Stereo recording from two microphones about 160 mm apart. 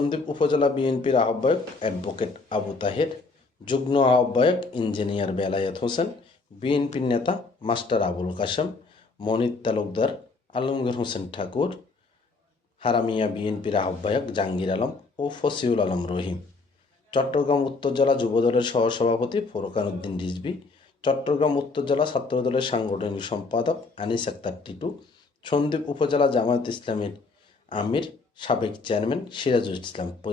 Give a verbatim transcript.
সন্দ্বীপ উপজেলা বিএনপির আহ্বায়ক অ্যাডভোকেট আবু তাহের, যুগ্ম আহ্বায়ক ইঞ্জিনিয়ার বেলায়েত হোসেন, বিএনপির নেতা মাস্টার আবুল কাশেম, মনির তালুকদার, আলমগীর হোসেন ঠাকুর, হারামিয়া বিএনপির আহ্বায়ক জাহাঙ্গীর আলম ও ফসিউল আলম রহিম, চট্টগ্রাম উত্তর জেলা যুবদলের সহসভাপতি ফোরকান উদ্দিন রিজভী, চট্টগ্রাম উত্তর জেলা ছাত্রদলের সাংগঠনিক সম্পাদক আনিস আক্তার টিটু, সন্দ্বীপ উপজেলা জামায়াত ইসলামীর আমির সাবেক চেয়ারম্যান সিরাজুল ইসলাম।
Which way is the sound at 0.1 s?
30° left (ahead or behind).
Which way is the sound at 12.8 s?
30° left (ahead or behind).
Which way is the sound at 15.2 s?
30° left (ahead or behind).